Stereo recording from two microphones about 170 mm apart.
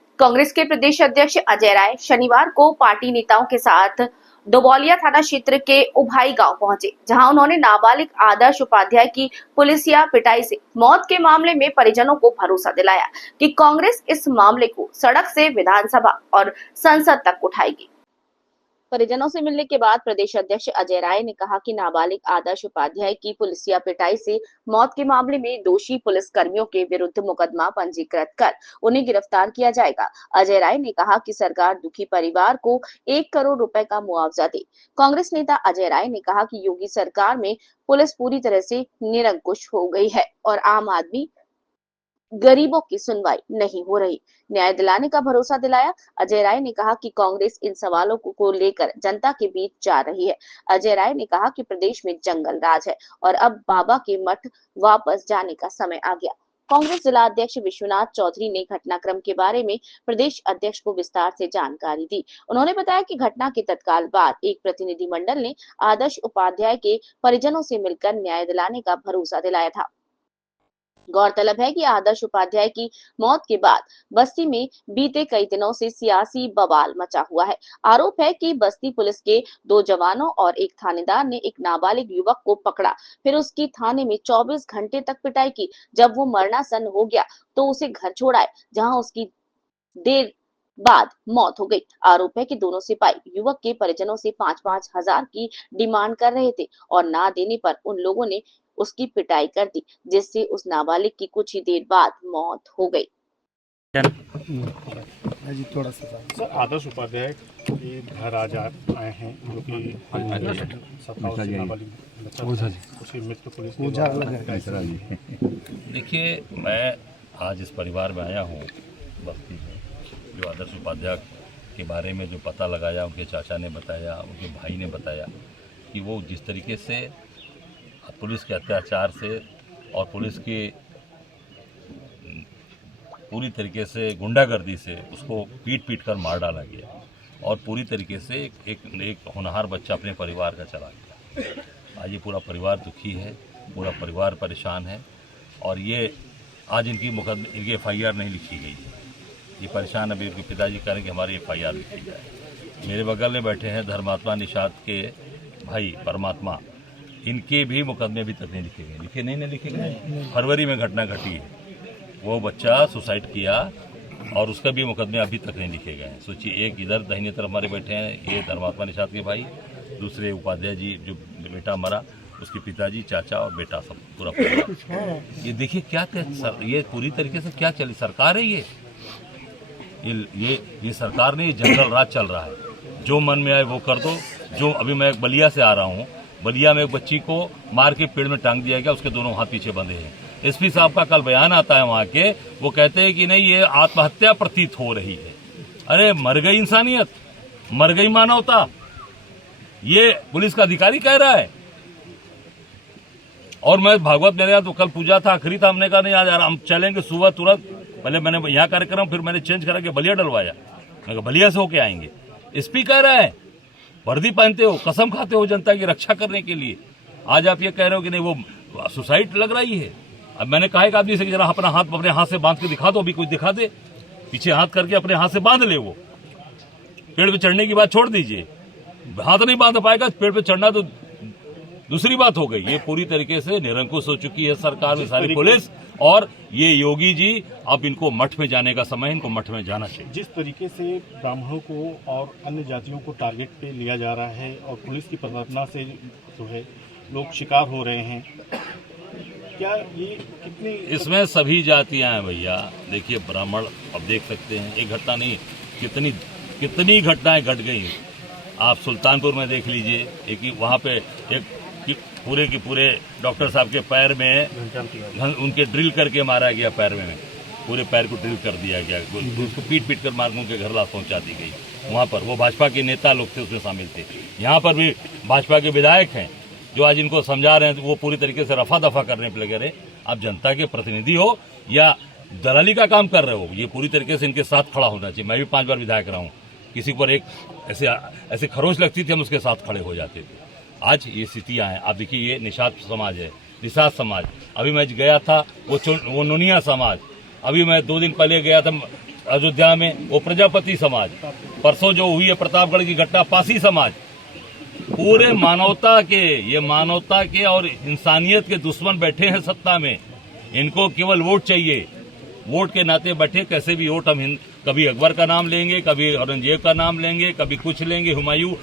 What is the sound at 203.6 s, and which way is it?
A man's voice, 20° left (ahead or behind).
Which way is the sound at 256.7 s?
20° left (ahead or behind).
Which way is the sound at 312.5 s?
25° left (ahead or behind).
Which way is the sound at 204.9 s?
25° left (ahead or behind).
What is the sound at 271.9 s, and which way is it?
A man's voice, 20° left (ahead or behind).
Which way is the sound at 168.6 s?
20° left (ahead or behind).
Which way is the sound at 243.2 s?
30° left (ahead or behind).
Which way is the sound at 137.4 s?
20° left (ahead or behind).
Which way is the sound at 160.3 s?
20° left (ahead or behind).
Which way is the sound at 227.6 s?
25° left (ahead or behind).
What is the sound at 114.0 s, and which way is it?
Speech, 80° left.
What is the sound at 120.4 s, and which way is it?
A man's voice, 20° left (ahead or behind).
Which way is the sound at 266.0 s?
20° left (ahead or behind).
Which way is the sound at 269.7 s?
20° left (ahead or behind).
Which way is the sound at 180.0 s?
20° left (ahead or behind).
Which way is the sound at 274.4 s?
20° left (ahead or behind).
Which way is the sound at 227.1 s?
25° left (ahead or behind).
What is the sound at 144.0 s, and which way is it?
Speech, 20° left (ahead or behind).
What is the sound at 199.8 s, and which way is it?
A man's voice, 25° left (ahead or behind).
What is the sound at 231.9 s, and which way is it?
A man's voice, 20° left (ahead or behind).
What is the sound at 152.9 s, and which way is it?
Speech, 25° left (ahead or behind).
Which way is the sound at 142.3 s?
20° left (ahead or behind).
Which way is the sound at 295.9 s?
20° left (ahead or behind).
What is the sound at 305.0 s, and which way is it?
Speech, 20° left (ahead or behind).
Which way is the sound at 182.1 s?
20° left (ahead or behind).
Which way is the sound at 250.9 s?
25° left (ahead or behind).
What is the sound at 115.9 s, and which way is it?
A man's voice, 25° left (ahead or behind).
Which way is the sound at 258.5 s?
20° left (ahead or behind).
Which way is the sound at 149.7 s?
25° left (ahead or behind).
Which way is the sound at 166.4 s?
20° left (ahead or behind).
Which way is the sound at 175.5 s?
25° left (ahead or behind).